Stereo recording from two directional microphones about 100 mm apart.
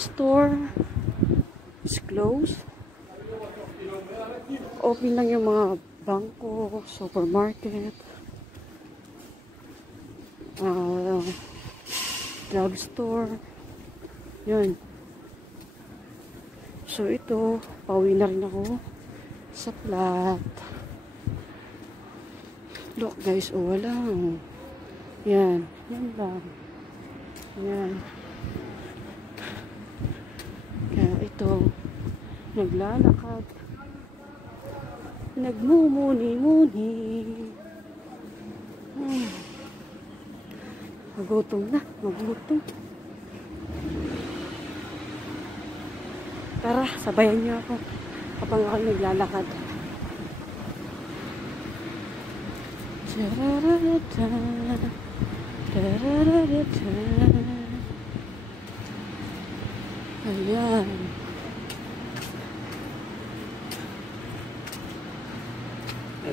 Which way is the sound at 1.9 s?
20° right (ahead or behind).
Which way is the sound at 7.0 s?
15° left (ahead or behind).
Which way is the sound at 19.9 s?
20° right (ahead or behind).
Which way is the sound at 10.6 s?
5° right (ahead or behind).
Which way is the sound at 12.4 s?
20° right (ahead or behind).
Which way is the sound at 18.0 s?
15° right (ahead or behind).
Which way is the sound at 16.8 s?
10° right (ahead or behind).